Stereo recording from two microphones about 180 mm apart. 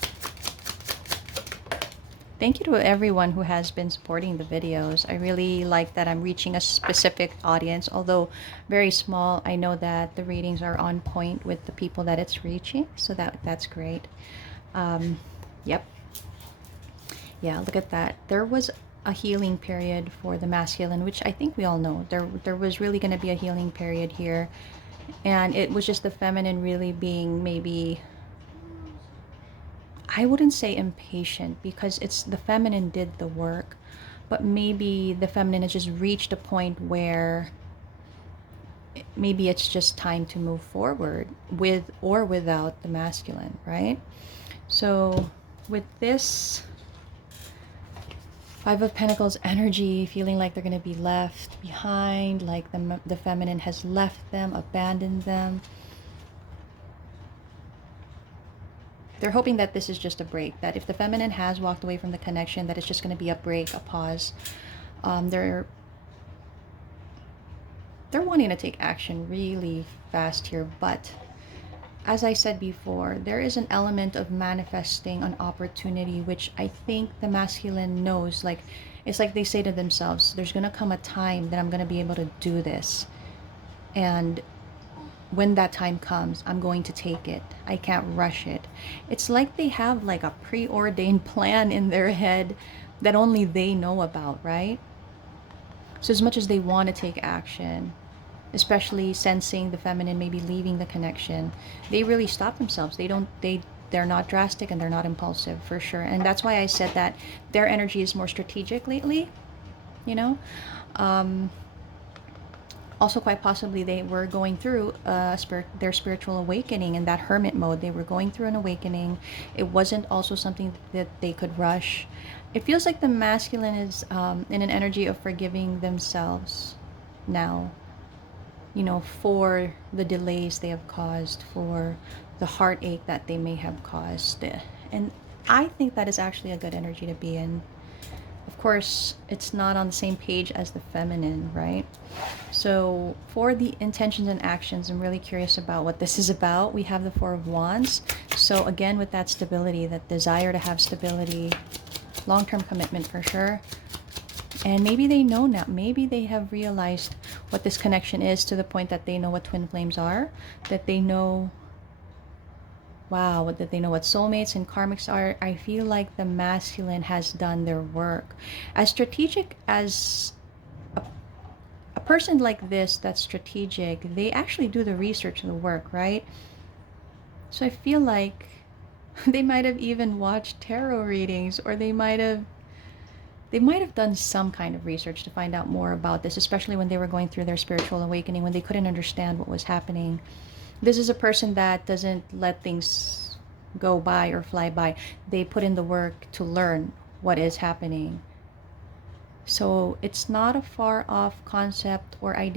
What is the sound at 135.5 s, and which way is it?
A woman's voice, 55° right (ahead or behind).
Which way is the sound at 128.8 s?
60° right (ahead or behind).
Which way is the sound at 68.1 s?
50° right (ahead or behind).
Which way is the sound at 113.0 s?
60° right (ahead or behind).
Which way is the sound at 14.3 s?
55° right (ahead or behind).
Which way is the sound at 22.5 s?
60° right (ahead or behind).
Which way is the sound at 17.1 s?
55° right (ahead or behind).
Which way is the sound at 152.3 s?
50° right (ahead or behind).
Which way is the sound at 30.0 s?
60° right (ahead or behind).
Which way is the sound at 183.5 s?
60° right (ahead or behind).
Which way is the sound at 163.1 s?
55° right (ahead or behind).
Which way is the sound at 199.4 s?
60° right (ahead or behind).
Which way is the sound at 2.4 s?
60° right (ahead or behind).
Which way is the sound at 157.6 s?
60° right (ahead or behind).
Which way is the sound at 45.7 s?
70° right (ahead or behind).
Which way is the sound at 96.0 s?
60° right (ahead or behind).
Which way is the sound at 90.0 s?
60° right (ahead or behind).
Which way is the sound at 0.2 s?
15° right (ahead or behind).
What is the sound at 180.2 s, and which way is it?
A woman's voice, 55° right (ahead or behind).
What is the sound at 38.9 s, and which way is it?
A woman's voice, 60° right (ahead or behind).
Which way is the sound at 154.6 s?
55° right (ahead or behind).